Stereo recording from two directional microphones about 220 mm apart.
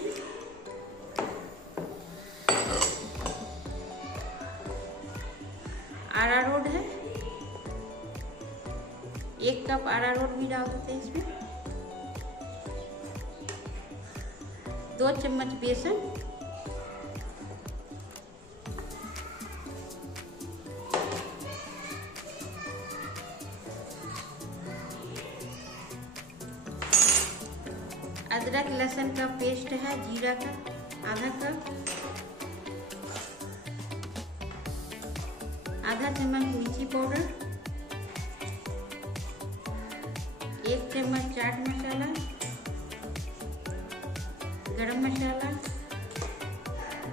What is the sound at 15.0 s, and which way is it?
A woman's voice, 55° right (ahead or behind).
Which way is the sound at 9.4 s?
55° right (ahead or behind).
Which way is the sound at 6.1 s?
55° right (ahead or behind).